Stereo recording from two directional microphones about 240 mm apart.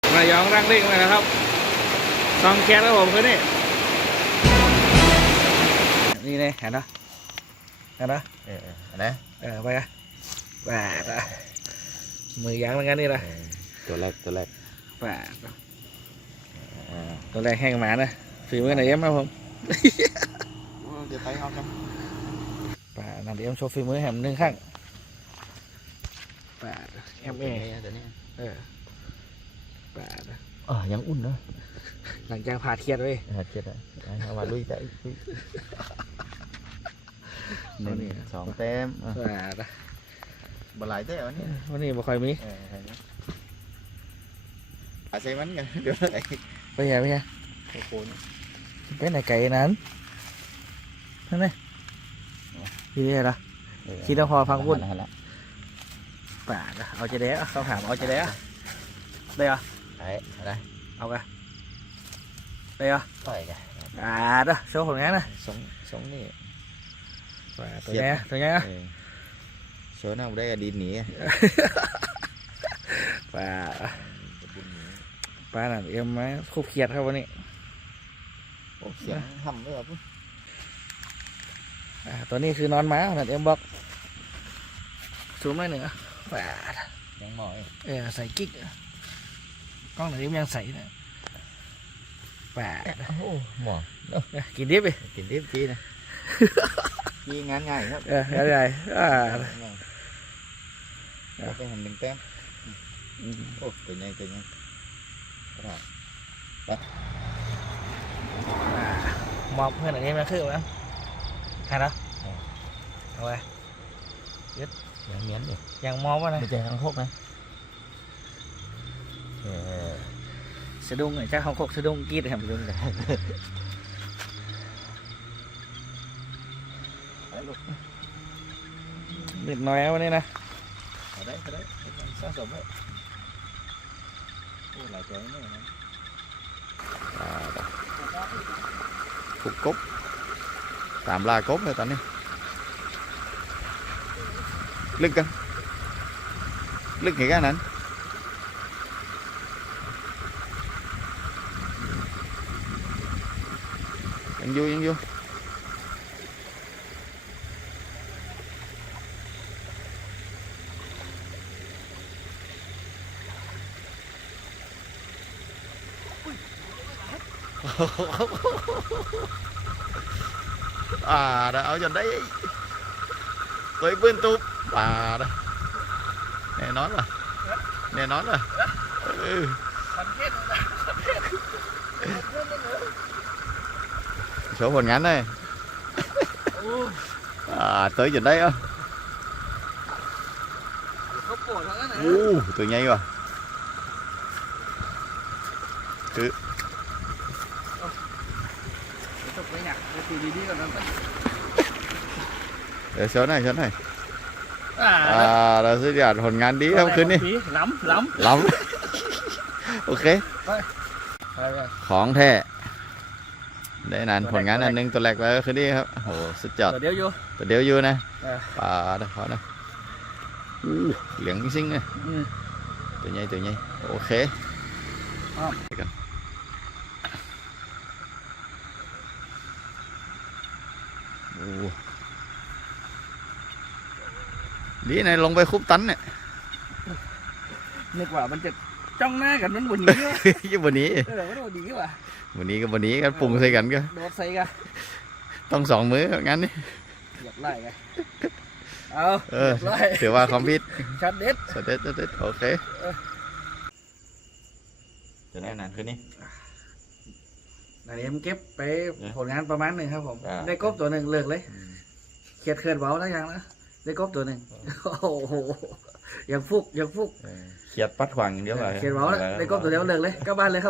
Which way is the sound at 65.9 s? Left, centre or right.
Right.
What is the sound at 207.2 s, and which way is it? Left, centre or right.
Speech, centre.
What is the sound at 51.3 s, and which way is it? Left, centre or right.
Speech, centre.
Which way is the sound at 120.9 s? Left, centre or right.
Centre.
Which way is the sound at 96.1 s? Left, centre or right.
Centre.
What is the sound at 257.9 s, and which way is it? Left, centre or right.
Speech, centre.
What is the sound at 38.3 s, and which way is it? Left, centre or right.
Speech, centre.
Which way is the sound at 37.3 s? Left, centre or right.
Centre.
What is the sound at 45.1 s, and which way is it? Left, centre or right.
Speech, right.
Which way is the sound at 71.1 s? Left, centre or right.
Centre.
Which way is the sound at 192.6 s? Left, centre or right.
Centre.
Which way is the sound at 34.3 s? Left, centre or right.
Centre.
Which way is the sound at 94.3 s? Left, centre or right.
Centre.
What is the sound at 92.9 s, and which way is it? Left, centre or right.
Frog, right.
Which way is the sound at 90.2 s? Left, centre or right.
Centre.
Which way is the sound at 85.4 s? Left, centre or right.
Centre.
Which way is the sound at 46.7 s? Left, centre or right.
Centre.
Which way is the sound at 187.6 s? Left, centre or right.
Centre.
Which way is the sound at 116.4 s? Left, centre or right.
Centre.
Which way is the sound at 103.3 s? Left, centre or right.
Right.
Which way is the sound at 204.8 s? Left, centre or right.
Right.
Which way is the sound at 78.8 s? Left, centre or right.
Centre.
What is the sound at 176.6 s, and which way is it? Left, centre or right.
Speech, centre.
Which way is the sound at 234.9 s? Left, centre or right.
Centre.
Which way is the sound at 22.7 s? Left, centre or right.
Centre.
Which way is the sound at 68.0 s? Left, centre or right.
Centre.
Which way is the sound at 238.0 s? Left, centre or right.
Centre.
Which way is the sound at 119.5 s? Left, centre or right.
Centre.